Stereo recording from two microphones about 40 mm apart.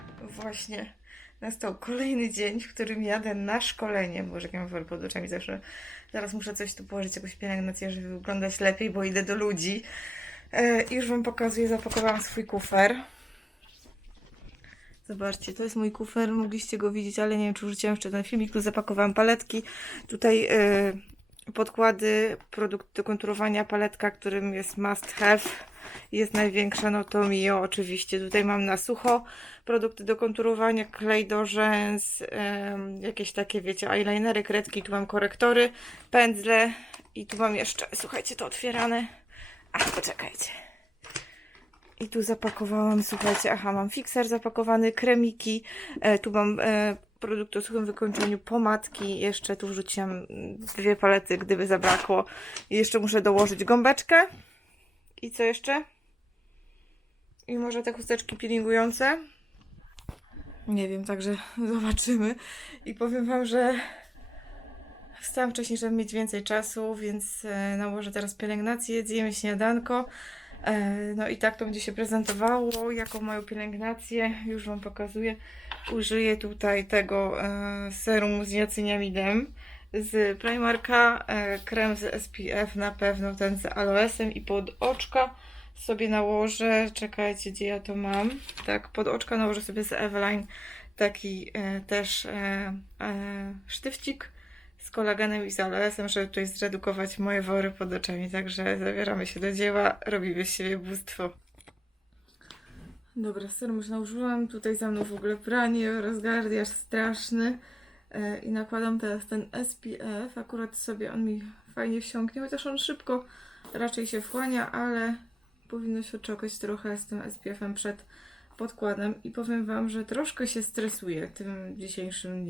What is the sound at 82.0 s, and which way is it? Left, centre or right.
Speech, left.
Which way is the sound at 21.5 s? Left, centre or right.
Centre.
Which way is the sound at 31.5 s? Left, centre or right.
Left.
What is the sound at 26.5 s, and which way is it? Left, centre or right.
Speech, left.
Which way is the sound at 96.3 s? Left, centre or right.
Left.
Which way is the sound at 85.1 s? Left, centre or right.
Centre.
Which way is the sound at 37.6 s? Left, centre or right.
Left.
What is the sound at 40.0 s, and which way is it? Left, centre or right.
Speech, left.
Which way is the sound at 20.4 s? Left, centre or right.
Left.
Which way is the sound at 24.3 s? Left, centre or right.
Centre.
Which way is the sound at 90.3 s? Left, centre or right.
Centre.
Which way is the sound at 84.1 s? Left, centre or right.
Centre.